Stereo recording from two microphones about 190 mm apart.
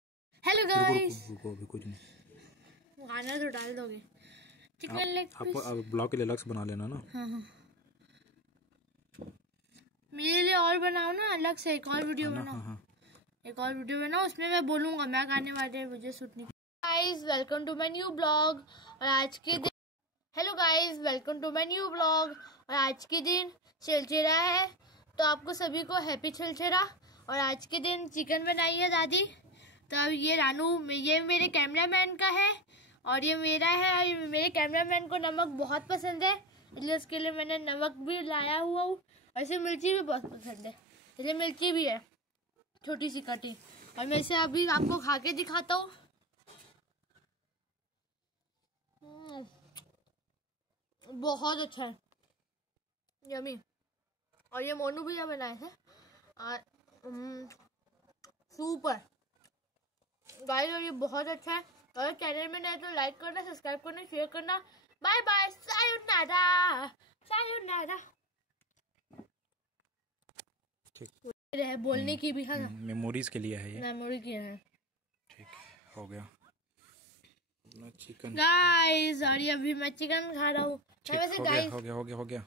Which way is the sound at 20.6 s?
20° left (ahead or behind).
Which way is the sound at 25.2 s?
20° left (ahead or behind).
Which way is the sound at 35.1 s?
25° left (ahead or behind).